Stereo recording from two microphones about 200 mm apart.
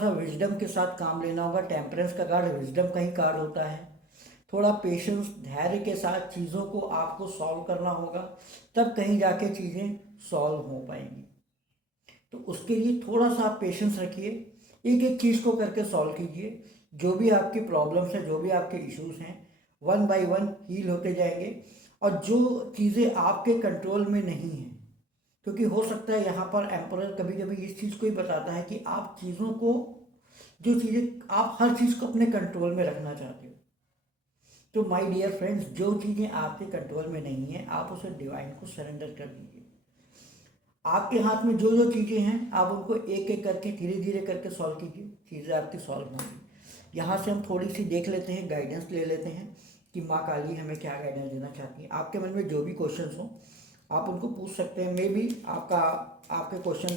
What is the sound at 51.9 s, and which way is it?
Speech, 50° right (ahead or behind).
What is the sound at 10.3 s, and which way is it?
Speech, 50° right (ahead or behind).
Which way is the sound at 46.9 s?
45° right (ahead or behind).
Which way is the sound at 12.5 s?
45° right (ahead or behind).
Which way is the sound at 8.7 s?
45° right (ahead or behind).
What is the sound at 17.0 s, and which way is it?
Speech, 45° right (ahead or behind).